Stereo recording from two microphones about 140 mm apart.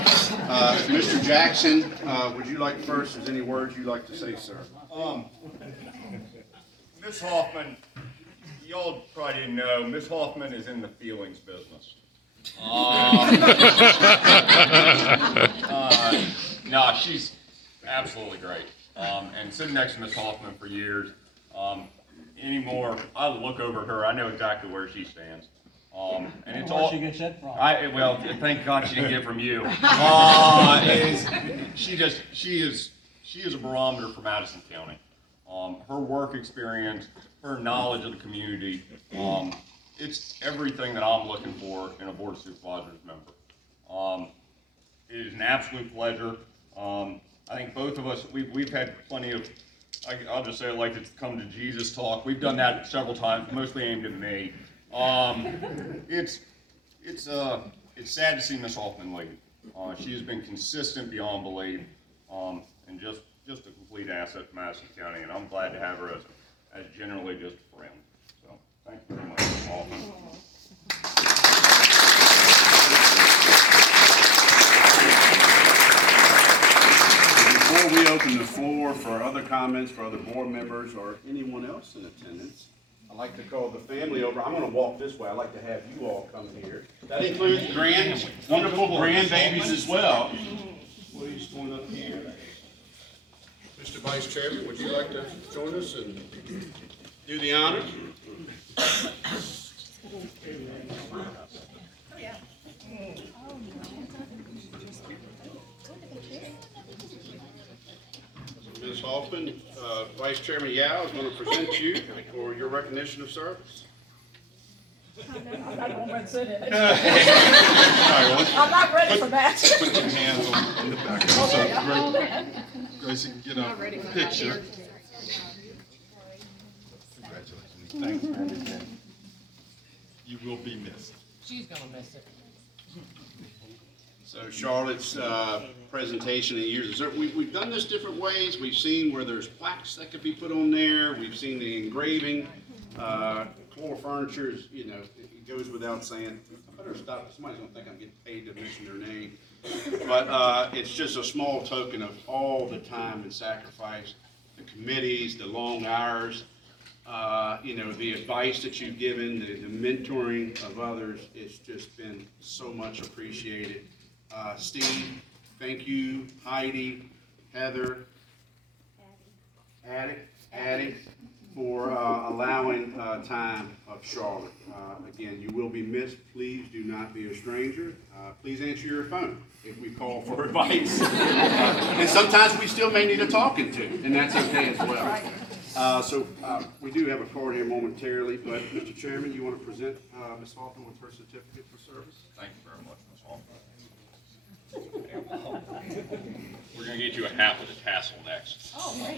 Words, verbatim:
Uh, Mister Jackson, uh, would you like first, is any words you'd like to say, sir? Um, Miz Hoffman, y'all probably didn't know, Miz Hoffman is in the feelings business. Um, uh, no, she's absolutely great. Um, and sitting next to Miz Hoffman for years, um, anymore, I look over her, I know exactly where she stands. Um, and it's all, she gets that from. I, well, thank God she didn't get it from you. Uh, is, she just, she is, she is a barometer for Madison County. Um, her work experience, her knowledge of the community, um, it's everything that I'm looking for in a Board of Supervisors member. Um, it is an absolute pleasure. Um, I think both of us, we've, we've had plenty of, I, I'll just say it like it's come to Jesus talk. We've done that several times, mostly aimed at me. Um, it's it's uh it's sad to see Miz Hoffman leave. Uh, she has been consistent beyond belief, um, and just just a complete asset to Madison County. And I'm glad to have her as as generally just a friend. So thank you very much, Miz Hoffman. Before we open the floor for other comments for other board members or anyone else in attendance, I'd like to call the family over. I'm going to walk this way. I'd like to have you all come here. That includes grand, wonderful grandbabies as well. Please join up here. Mister Vice Chairman, would you like to join us and do the honors? Miz Hoffman, uh, Vice Chairman Yao is going to present you for your recognition of service. I'm not going to sit in it. I'm not ready for that. Put your hands on, on the back of the so Grace can get a picture. Congratulations. Thanks, man. You will be missed. She's going to miss it. So Charlotte's uh, presentation in years of service, we, we've done this different ways. We've seen where there's plaques that could be put on there. We've seen the engraving. Uh, floor furniture is, you know, it goes without saying. I better stop. Somebody's going to think I'm getting paid to mention their name. But uh, it's just a small token of all the time and sacrifice, the committees, the long hours, uh, you know, the advice that you've given, the, the mentoring of others. It's just been so much appreciated. Uh, Steve, thank you. Heidi, Heather, Addie, Addie, for uh, allowing uh, time of Charlotte. Uh, again, you will be missed. Please do not be a stranger. Uh, please answer your phone if we call for advice. uh, and sometimes we still may need a talking to, and that's okay as well. Uh, so uh, we do have a card here momentarily, but Mister Chairman, you want to present uh, Miz Hoffman with her certificate for service? Thank you very much, Miz Hoffman. We're going to get you a hat with a tassel next. Oh, great.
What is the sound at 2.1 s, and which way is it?
Speech, 5° right (ahead or behind).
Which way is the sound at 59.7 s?
15° right (ahead or behind).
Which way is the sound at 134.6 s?
10° left (ahead or behind).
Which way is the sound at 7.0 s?
15° right (ahead or behind).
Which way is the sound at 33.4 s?
15° right (ahead or behind).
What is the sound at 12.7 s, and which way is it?
Speech, 25° left (ahead or behind).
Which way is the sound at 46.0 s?
15° right (ahead or behind).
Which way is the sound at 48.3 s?
10° right (ahead or behind).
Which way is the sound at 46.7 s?
5° right (ahead or behind).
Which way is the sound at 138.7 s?
20° left (ahead or behind).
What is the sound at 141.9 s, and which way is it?
A man's voice, 10° left (ahead or behind).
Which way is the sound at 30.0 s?
10° left (ahead or behind).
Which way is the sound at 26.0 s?
15° right (ahead or behind).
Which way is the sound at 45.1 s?
15° right (ahead or behind).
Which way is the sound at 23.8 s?
20° right (ahead or behind).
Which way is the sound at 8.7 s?
15° right (ahead or behind).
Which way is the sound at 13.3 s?
15° left (ahead or behind).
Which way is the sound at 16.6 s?
25° right (ahead or behind).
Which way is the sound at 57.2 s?
15° right (ahead or behind).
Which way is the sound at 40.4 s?
15° right (ahead or behind).